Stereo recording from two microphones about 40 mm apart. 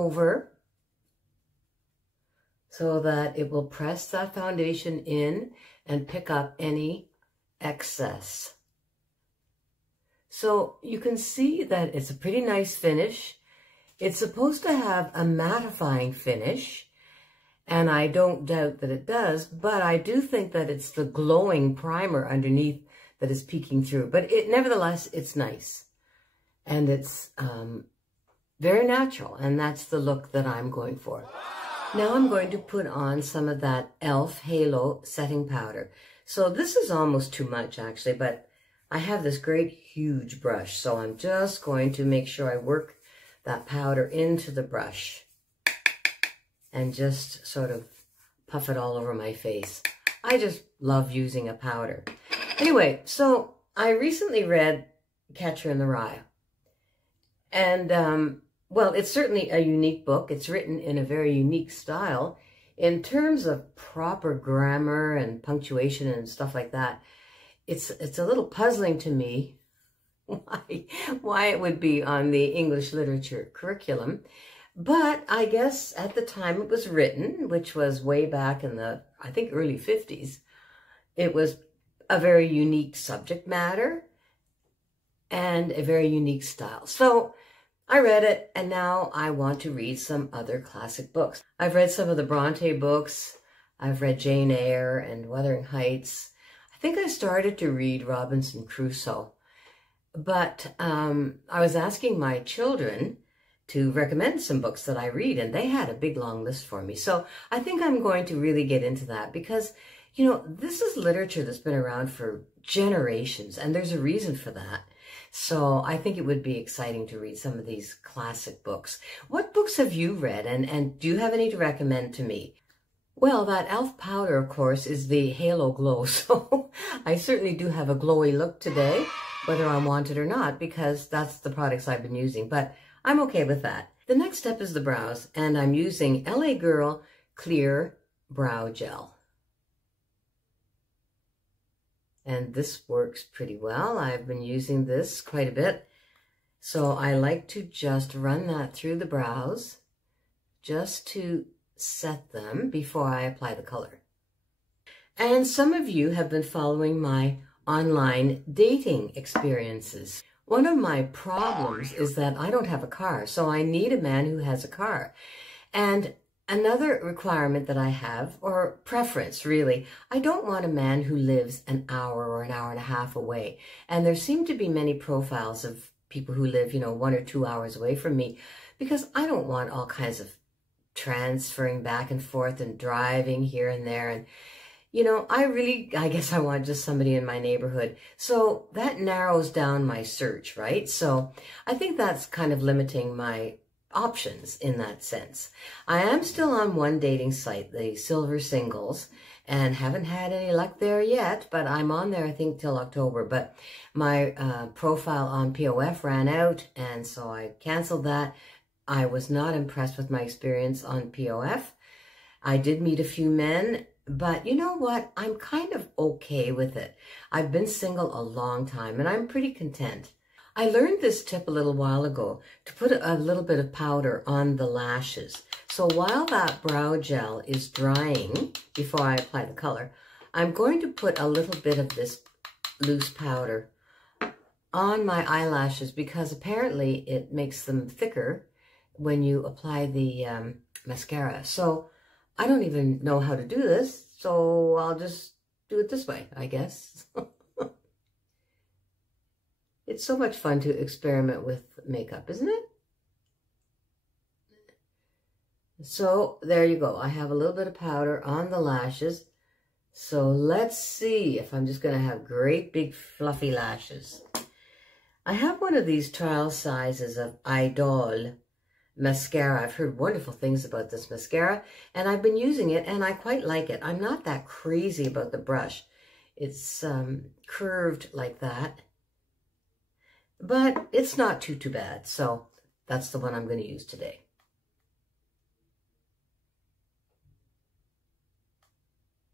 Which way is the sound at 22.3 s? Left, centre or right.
Right.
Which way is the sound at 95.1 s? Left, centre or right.
Centre.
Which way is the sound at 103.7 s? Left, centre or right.
Centre.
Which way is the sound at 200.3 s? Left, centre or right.
Centre.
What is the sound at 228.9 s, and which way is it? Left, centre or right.
Speech, centre.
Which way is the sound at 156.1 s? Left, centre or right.
Centre.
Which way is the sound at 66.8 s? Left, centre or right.
Centre.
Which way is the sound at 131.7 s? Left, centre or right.
Centre.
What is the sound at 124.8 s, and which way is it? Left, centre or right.
Speech, centre.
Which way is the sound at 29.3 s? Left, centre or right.
Centre.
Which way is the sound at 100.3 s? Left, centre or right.
Centre.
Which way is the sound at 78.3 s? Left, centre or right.
Centre.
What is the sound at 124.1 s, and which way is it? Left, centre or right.
Speech, centre.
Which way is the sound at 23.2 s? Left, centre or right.
Right.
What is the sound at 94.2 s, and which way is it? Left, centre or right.
Speech, centre.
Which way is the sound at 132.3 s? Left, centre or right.
Centre.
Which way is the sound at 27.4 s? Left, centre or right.
Left.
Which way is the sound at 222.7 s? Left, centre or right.
Centre.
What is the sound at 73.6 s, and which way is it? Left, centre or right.
Speech, centre.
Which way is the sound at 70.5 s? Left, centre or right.
Centre.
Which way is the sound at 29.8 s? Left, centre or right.
Centre.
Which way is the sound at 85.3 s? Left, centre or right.
Centre.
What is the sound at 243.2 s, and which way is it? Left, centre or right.
Speech, right.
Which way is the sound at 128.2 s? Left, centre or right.
Centre.